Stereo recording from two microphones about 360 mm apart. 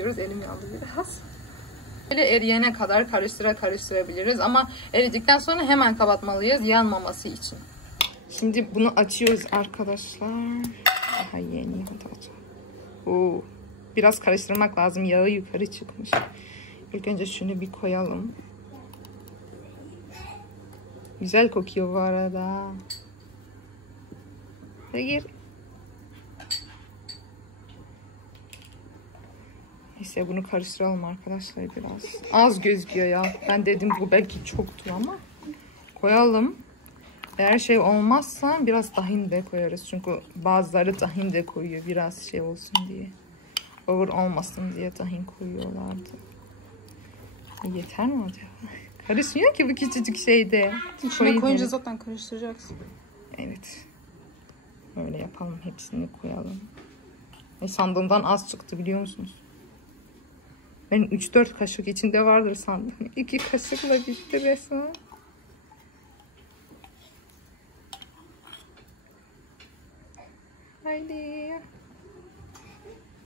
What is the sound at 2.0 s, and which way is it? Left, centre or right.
A woman's voice, centre.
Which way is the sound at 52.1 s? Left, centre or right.
Left.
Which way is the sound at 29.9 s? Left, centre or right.
Centre.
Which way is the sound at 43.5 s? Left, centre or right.
Centre.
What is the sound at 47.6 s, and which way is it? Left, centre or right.
Speech, left.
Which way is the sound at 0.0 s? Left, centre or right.
Centre.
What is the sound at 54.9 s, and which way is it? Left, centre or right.
Speech, left.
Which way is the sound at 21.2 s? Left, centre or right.
Centre.